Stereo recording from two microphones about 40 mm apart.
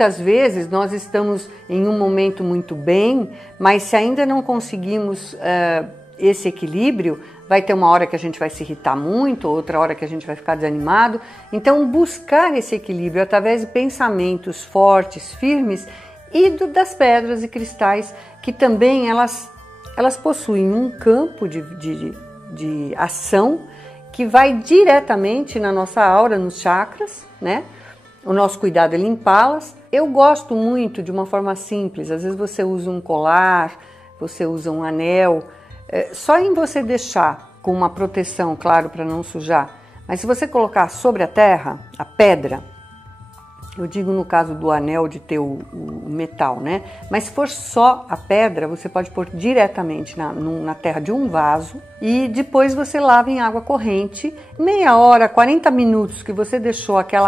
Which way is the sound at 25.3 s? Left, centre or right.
Right.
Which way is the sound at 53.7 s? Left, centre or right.
Right.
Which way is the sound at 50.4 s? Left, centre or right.
Centre.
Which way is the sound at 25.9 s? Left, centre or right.
Centre.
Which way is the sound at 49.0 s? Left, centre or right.
Centre.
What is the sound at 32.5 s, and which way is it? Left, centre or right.
Speech, centre.